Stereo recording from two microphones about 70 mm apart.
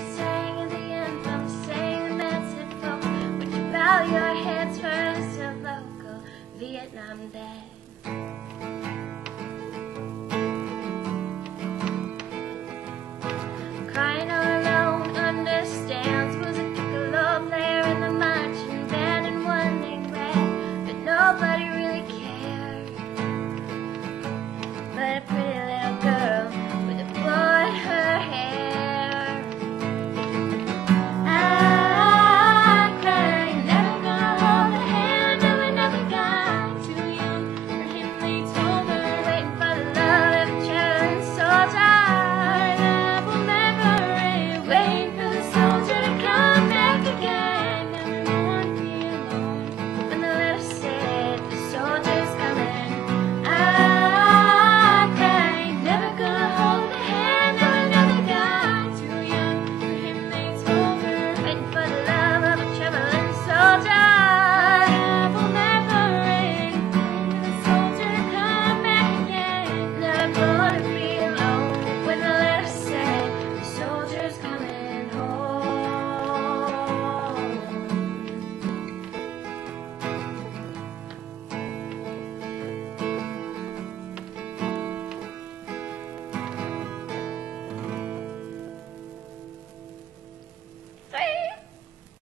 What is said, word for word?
Saying the anthem, saying that's it, folks. Would you bow your heads for us to local Vietnam Day? Crying all alone, understands, was a piccolo player in the marching band and one thing read, but nobody really cared. But a pretty little girl with a bow in her hair. I cried, never gonna hold the hand of another guy. Too young for him, they told her, waiting for the love of a German soldier. Waiting for the soldier to come back again. Never want to be alone. When the letter said the soldier's coming, I cried, never gonna hold the hand of another guy. Too young for him, they told her, waiting for the love of a traveling soldier. I will never wait for the soldier to come back again. Never gonna be alone. When the letter said the soldier's coming.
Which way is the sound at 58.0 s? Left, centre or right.
Centre.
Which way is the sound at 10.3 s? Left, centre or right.
Centre.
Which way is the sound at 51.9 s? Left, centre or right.
Centre.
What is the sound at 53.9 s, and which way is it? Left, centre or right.
Music, centre.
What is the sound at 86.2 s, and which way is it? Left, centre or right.
Music, centre.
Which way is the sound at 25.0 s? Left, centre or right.
Centre.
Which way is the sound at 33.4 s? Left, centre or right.
Centre.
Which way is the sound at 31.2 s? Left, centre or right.
Centre.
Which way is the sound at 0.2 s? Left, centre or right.
Centre.